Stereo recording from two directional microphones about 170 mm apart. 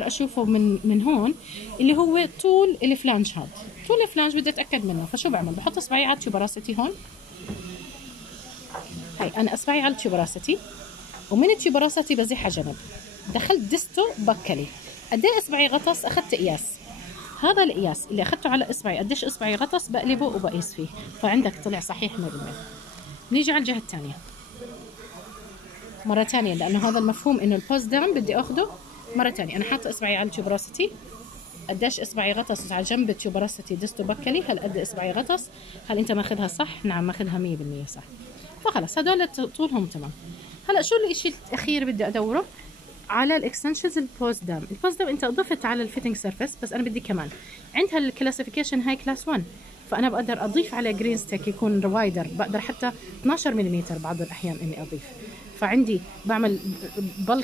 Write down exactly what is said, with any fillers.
اشوفه من من هون اللي هو طول الفلانج. هذا طول الفلانج بدي اتاكد منه، فشو بعمل؟ بحط اصبعي على التيوبراستي هون. هاي انا اصبعي على التيوبراستي، ومن التيوبراستي بزيحها جنب، دخلت دستو بكلي. قد ايه اصبعي غطس؟ اخذت قياس، هذا القياس اللي اخذته على اصبعي، قديش اصبعي غطس بقلبه وبقيس فيه، فعندك طلع صحيح مية بالمية. نيجي على الجهه الثانيه مره ثانيه، لانه هذا المفهوم انه البوز داون بدي اخذه مره ثانيه. انا حاطه اصبعي على التيوبراستي، قديش اصبعي غطس على جنب التيوبراستي دستو بكلي، هل قد اصبعي غطس؟ هل انت ماخذها صح؟ نعم ماخذها مية بالمية صح. فخلص هدول طولهم تمام. هلا شو الشيء الاخير بدي ادوره على الاكستنشنز؟ البوز دام. البوز دام انت ضفت على الفيتنج سيرفيس، بس انا بدي كمان عندها الكلاسيفيكيشن هاي كلاس واحد، فانا بقدر اضيف على جرين ستيك يكون وايدر، بقدر حتى اثناشر ملم بعض الاحيان اني اضيف. فعندي بعمل بلك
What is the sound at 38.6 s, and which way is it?
Speech, 30° left (ahead or behind).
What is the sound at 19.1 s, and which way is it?
Speech, 40° left (ahead or behind).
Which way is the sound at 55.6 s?
5° left (ahead or behind).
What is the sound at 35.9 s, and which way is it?
Speech, 35° left (ahead or behind).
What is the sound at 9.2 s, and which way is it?
Speech, 40° left (ahead or behind).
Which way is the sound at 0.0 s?
40° left (ahead or behind).